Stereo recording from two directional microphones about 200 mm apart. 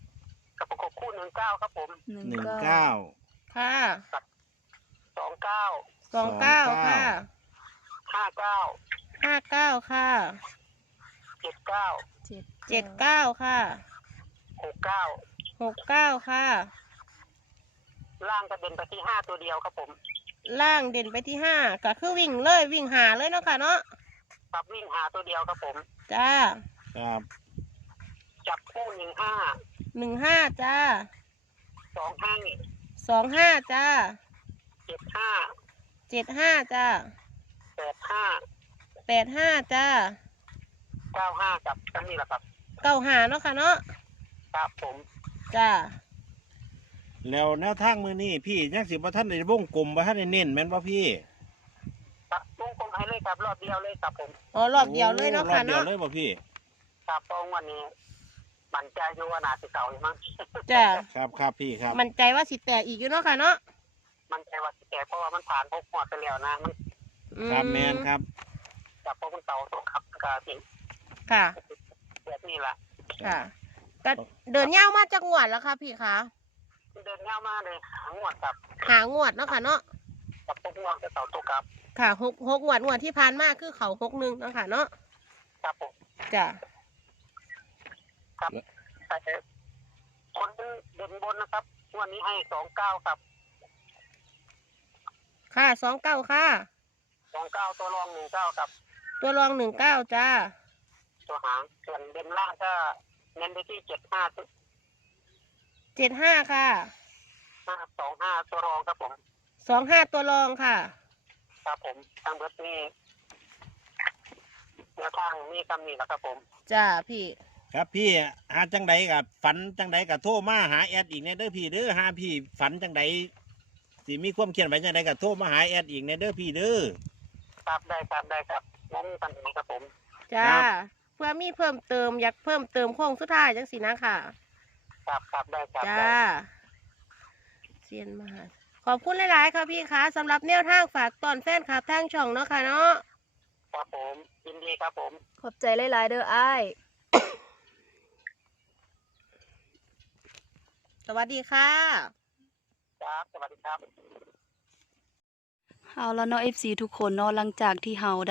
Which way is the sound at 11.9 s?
10° left (ahead or behind).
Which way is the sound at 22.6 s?
10° right (ahead or behind).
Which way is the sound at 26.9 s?
30° right (ahead or behind).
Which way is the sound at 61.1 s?
30° right (ahead or behind).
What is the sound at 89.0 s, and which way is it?
Speech, 5° right (ahead or behind).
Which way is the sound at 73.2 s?
10° right (ahead or behind).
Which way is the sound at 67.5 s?
30° right (ahead or behind).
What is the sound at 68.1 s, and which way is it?
Speech, 35° right (ahead or behind).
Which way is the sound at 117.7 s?
35° right (ahead or behind).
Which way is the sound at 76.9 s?
5° right (ahead or behind).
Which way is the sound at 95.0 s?
10° right (ahead or behind).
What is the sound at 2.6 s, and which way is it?
Speech, 35° right (ahead or behind).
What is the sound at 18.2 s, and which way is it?
Speech, 5° right (ahead or behind).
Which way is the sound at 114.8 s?
5° right (ahead or behind).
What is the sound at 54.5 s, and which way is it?
Speech, 20° right (ahead or behind).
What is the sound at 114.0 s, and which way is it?
Biting, 5° right (ahead or behind).